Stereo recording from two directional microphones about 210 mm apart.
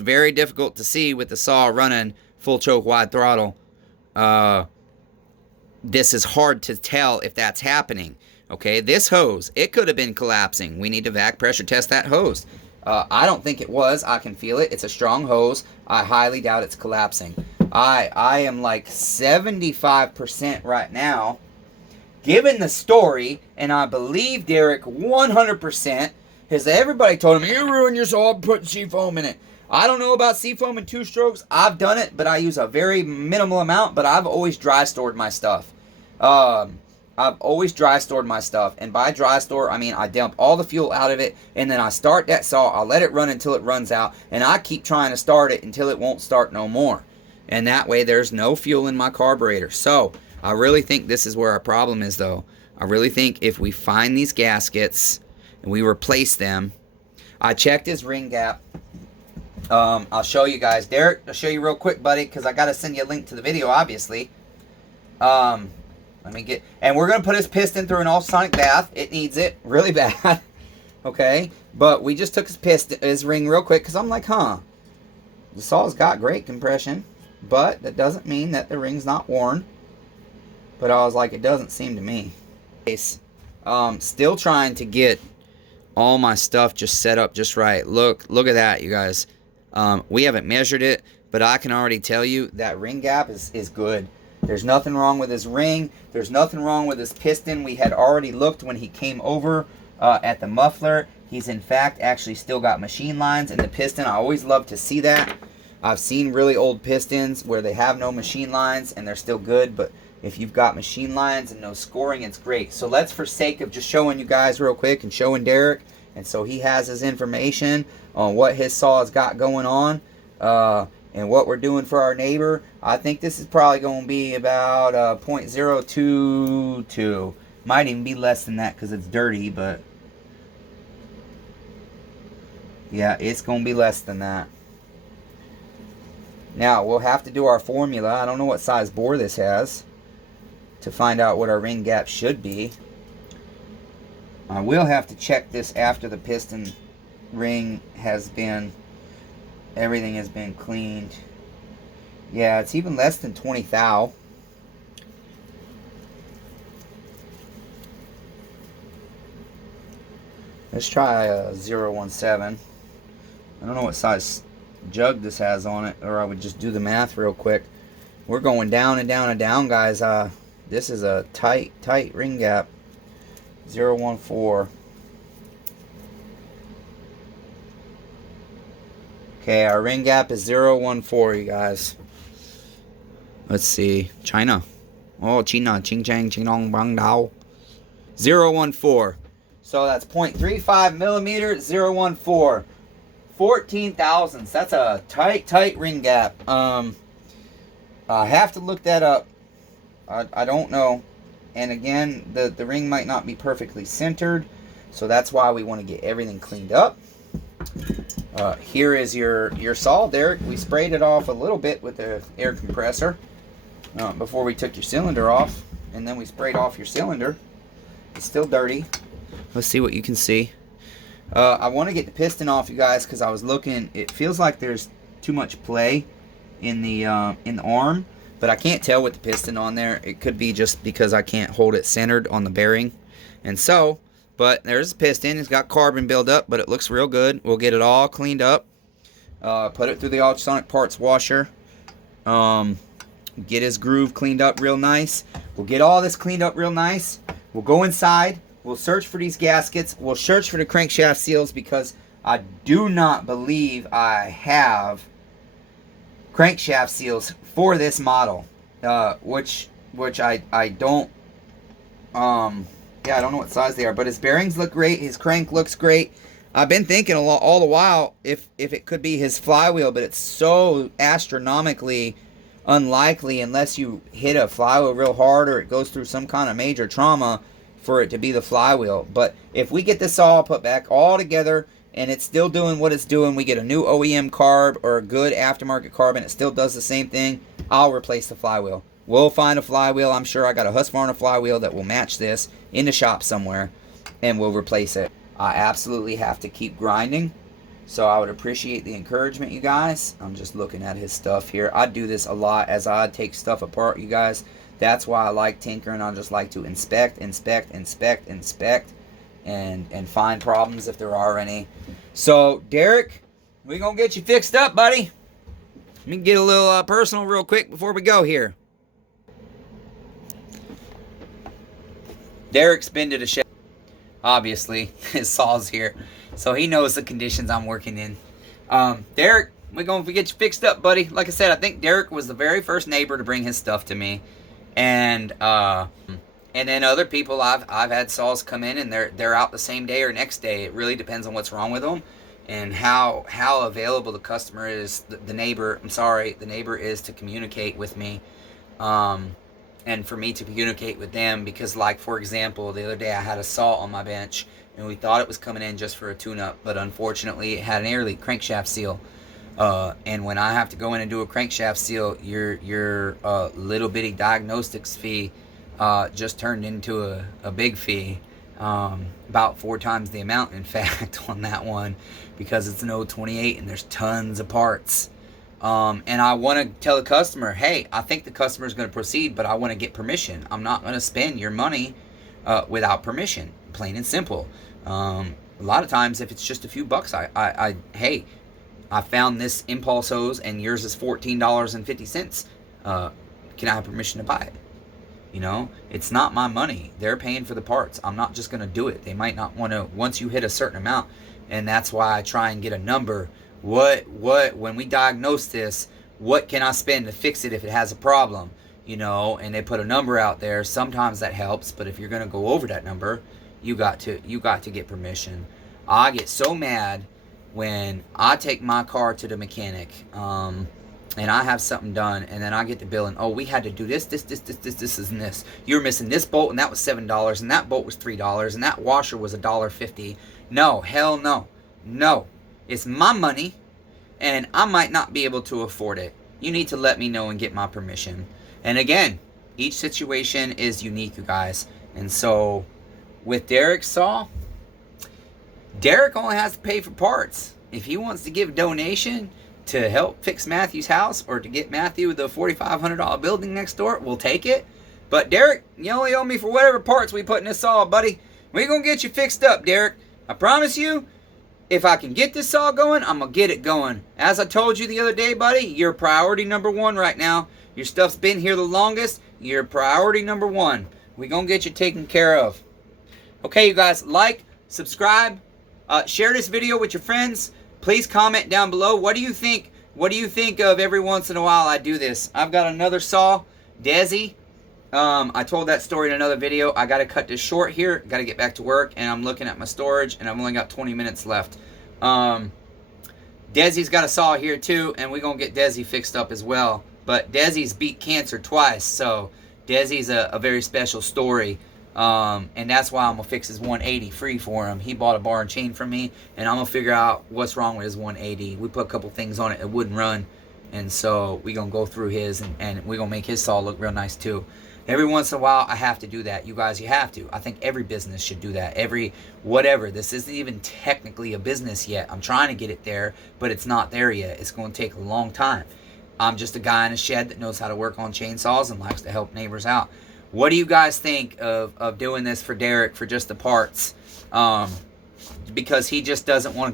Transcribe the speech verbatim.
very difficult to see with the saw running full choke wide throttle. Uh, this is hard to tell if that's happening. Okay, this hose, it could have been collapsing. We need to vac pressure test that hose. Uh, I don't think it was. I can feel it. It's a strong hose. I highly doubt it's collapsing. I I am like seventy-five percent right now, given the story, and I believe Derek one hundred percent, because everybody told him, you ruined your saw putting seafoam in it. I don't know about seafoam in two strokes. I've done it, but I use a very minimal amount, but I've always dry stored my stuff. Um... I've always dry stored my stuff, and by dry store, I mean I dump all the fuel out of it, and then I start that saw, I let it run until it runs out, and I keep trying to start it until it won't start no more. And that way there's no fuel in my carburetor. So, I really think this is where our problem is though. I really think if we find these gaskets, and we replace them, I checked his ring gap. Um, I'll show you guys. Derek, I'll show you real quick, buddy, because I got to send you a link to the video, obviously. Um... Let me get, and we're going to put his piston through an ultrasonic bath. It needs it really bad. Okay. But we just took his piston, his ring real quick, because I'm like, huh, the saw's got great compression, but that doesn't mean that the ring's not worn. But I was like, it doesn't seem to me. Um, still trying to get all my stuff just set up just right. Look, look at that, you guys. Um, we haven't measured it, but I can already tell you that ring gap is, is good. There's nothing wrong with his ring. There's nothing wrong with his piston. We had already looked when he came over uh, at the muffler. He's in fact actually still got machine lines in the piston. I always love to see that. I've seen really old pistons where they have no machine lines and they're still good. But if you've got machine lines and no scoring, it's great. So let's, for sake of just showing you guys real quick and showing Derek, and so he has his information on what his saw's got going on. Uh... And what we're doing for our neighbor, I think this is probably going to be about uh, point zero two two. Might even be less than that because it's dirty, but yeah, it's going to be less than that. Now, we'll have to do our formula. I don't know what size bore this has to find out what our ring gap should be. I will have to check this after the piston ring has been... Everything has been cleaned. Yeah, it's even less than twenty thou. Let's try a zero one seven. I don't know what size jug this has on it, or I would just do the math real quick. We're going down and down and down, guys. Uh, this is a tight, tight ring gap. zero one four. Okay, our ring gap is zero one four, you guys. Let's see. China. Oh, China. Ching chang, ching dong, bang dao. zero one four. So that's point three five millimeters, zero one four. fourteen thousandths. That's a tight, tight ring gap. Um, I have to look that up. I, I don't know. And again, the, the ring might not be perfectly centered. So that's why we want to get everything cleaned up. Uh, here is your, your saw, Derek. We sprayed it off a little bit with the air compressor uh, before we took your cylinder off. And then we sprayed off your cylinder. It's still dirty. Let's see what you can see. Uh, I want to get the piston off, you guys, because I was looking. It feels like there's too much play in the, uh, in the arm. But I can't tell with the piston on there. It could be just because I can't hold it centered on the bearing. And so... But there's a piston. It's got carbon buildup, but it looks real good. We'll get it all cleaned up. Uh, put it through the ultrasonic parts washer. Um, get his groove cleaned up real nice. We'll get all this cleaned up real nice. We'll go inside. We'll search for these gaskets. We'll search for the crankshaft seals because I do not believe I have crankshaft seals for this model. Uh, which which I, I don't... Um... Yeah, I don't know what size they are, but his bearings look great. His crank looks great. I've been thinking a lot, all the while if, if it could be his flywheel, but it's so astronomically unlikely unless you hit a flywheel real hard or it goes through some kind of major trauma for it to be the flywheel. But if we get this all put back all together and it's still doing what it's doing, we get a new O E M carb or a good aftermarket carb and it still does the same thing, I'll replace the flywheel. We'll find a flywheel. I'm sure I got a Husqvarna flywheel that will match this in the shop somewhere, and we'll replace it. I absolutely have to keep grinding, so I would appreciate the encouragement, you guys. I'm just looking at his stuff here. I do this a lot as I take stuff apart, you guys. That's why I like tinkering. I just like to inspect, inspect, inspect, inspect, and, and find problems if there are any. So, Derek, we're going to get you fixed up, buddy. Let me get a little uh, personal real quick before we go here. Derek's been to the shed. Obviously, his saw's here, so he knows the conditions I'm working in. Um, Derek, we're going to get you fixed up, buddy. Like I said, I think Derek was the very first neighbor to bring his stuff to me, and uh, and then other people I've I've had saws come in and they're they're out the same day or next day. It really depends on what's wrong with them and how how available the customer is. The, the neighbor, I'm sorry, the neighbor is to communicate with me. Um, And for me to communicate with them, because like, for example, the other day I had a saw on my bench, and we thought it was coming in just for a tune-up, but unfortunately it had an air leak crankshaft seal. Uh, and when I have to go in and do a crankshaft seal, your your uh, little bitty diagnostics fee uh, just turned into a, a big fee, um, about four times the amount, in fact, on that one, because it's an oh twenty-eight and there's tons of parts. Um, and I want to tell the customer, hey, I think the customer is going to proceed, but I want to get permission. I'm not going to spend your money uh, without permission, plain and simple. Um, a lot of times, if it's just a few bucks, I, I, I hey, I found this impulse hose and yours is fourteen dollars and fifty cents. Uh, can I have permission to buy it? You know, it's not my money. They're paying for the parts. I'm not just going to do it. They might not want to, once you hit a certain amount, and that's why I try and get a number. What, what, when we diagnose this, what can I spend to fix it if it has a problem? You know, and they put a number out there. Sometimes that helps, but if you're going to go over that number, you got to, you got to get permission. I get so mad when I take my car to the mechanic, um, and I have something done, and then I get the bill, and, oh, we had to do this, this, this, this, this, this, and this. You were missing this bolt, and that was seven dollars, and that bolt was three dollars, and that washer was a dollar fifty. No, hell no. No. It's my money, and I might not be able to afford it. You need to let me know and get my permission. And again, each situation is unique, you guys. And so, with Derek's saw, Derek only has to pay for parts. If he wants to give a donation to help fix Matthew's house or to get Matthew the forty-five hundred dollar building next door, we'll take it. But Derek, you only owe me for whatever parts we put in this saw, buddy. We're going to get you fixed up, Derek. I promise you. If I can get this saw going, I'm going to get it going. As I told you the other day, buddy, you're priority number one right now. Your stuff's been here the longest. You're priority number one. We're going to get you taken care of. Okay, you guys, like, subscribe, uh, share this video with your friends. Please comment down below. What do you think? What do you think of every once in a while I do this? I've got another saw, Desi. Um, I told that story in another video. I got to cut this short here. Got to get back to work, and I'm looking at my storage, and I've only got twenty minutes left. Um, Desi's got a saw here too, and we're going to get Desi fixed up as well. But Desi's beat cancer twice, so Desi's a, a very special story. Um, and that's why I'm going to fix his one eighty free for him. He bought a bar and chain from me, and I'm going to figure out what's wrong with his one eighty. We put a couple things on it. It wouldn't run. And so we're going to go through his, and, and we're going to make his saw look real nice too. Every once in a while, I have to do that. You guys, you have to. I think every business should do that. Every, whatever. This isn't even technically a business yet. I'm trying to get it there, but it's not there yet. It's going to take a long time. I'm just a guy in a shed that knows how to work on chainsaws and likes to help neighbors out. What do you guys think of, of doing this for Derek for just the parts? Um, because he just doesn't want to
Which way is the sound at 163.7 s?
15° right (ahead or behind).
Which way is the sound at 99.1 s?
5° left (ahead or behind).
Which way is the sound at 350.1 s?
Centre (ahead or behind).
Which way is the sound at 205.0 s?
15° right (ahead or behind).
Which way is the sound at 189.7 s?
25° right (ahead or behind).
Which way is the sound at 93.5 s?
10° right (ahead or behind).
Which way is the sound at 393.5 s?
Centre (ahead or behind).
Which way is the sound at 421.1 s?
Centre (ahead or behind).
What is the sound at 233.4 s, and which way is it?
Speech, 45° right (ahead or behind).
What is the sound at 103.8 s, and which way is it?
Speech, 5° right (ahead or behind).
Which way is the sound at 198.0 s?
15° right (ahead or behind).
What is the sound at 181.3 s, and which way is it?
Speech, 40° right (ahead or behind).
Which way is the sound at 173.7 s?
15° right (ahead or behind).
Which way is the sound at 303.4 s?
20° right (ahead or behind).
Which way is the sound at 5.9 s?
40° right (ahead or behind).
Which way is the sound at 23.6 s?
5° right (ahead or behind).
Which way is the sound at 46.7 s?
20° right (ahead or behind).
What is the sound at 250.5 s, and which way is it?
Speech, 40° right (ahead or behind).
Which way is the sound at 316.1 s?
45° right (ahead or behind).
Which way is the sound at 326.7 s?
5° left (ahead or behind).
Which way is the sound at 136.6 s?
15° right (ahead or behind).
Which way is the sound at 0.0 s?
40° right (ahead or behind).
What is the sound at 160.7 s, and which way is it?
Speech, 20° right (ahead or behind).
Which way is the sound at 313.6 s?
10° right (ahead or behind).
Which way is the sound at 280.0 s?
20° right (ahead or behind).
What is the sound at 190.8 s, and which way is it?
Speech, 10° right (ahead or behind).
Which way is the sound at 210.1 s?
20° right (ahead or behind).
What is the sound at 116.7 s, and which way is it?
Speech, 15° right (ahead or behind).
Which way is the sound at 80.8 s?
20° right (ahead or behind).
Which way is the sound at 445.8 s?
Centre (ahead or behind).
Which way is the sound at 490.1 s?
5° right (ahead or behind).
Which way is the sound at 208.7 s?
15° right (ahead or behind).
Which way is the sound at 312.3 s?
35° right (ahead or behind).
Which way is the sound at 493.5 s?
5° right (ahead or behind).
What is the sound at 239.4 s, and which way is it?
Speech, 25° right (ahead or behind).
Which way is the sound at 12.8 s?
25° right (ahead or behind).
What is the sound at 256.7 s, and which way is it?
Speech, 5° right (ahead or behind).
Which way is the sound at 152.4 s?
15° right (ahead or behind).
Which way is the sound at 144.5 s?
Centre (ahead or behind).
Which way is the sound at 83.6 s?
20° right (ahead or behind).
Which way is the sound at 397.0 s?
Centre (ahead or behind).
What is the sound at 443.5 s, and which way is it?
Speech, 5° left (ahead or behind).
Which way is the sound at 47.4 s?
35° right (ahead or behind).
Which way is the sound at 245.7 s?
20° right (ahead or behind).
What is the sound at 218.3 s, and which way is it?
Speech, 15° right (ahead or behind).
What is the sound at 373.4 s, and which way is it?
Speech, centre (ahead or behind).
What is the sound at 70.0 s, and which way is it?
Speech, 25° right (ahead or behind).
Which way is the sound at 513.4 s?
5° left (ahead or behind).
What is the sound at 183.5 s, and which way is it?
Speech, 35° right (ahead or behind).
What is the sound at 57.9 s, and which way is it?
Speech, 20° right (ahead or behind).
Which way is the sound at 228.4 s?
25° right (ahead or behind).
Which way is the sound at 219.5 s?
45° right (ahead or behind).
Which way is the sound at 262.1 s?
5° right (ahead or behind).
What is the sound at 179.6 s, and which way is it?
Speech, 10° right (ahead or behind).